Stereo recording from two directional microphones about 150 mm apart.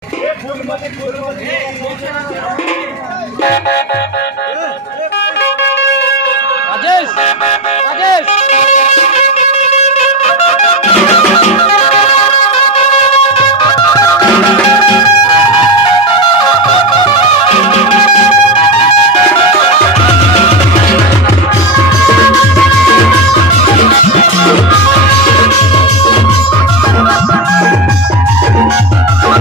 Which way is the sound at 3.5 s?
90° left.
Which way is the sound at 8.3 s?
50° left (ahead or behind).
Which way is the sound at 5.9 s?
90° left.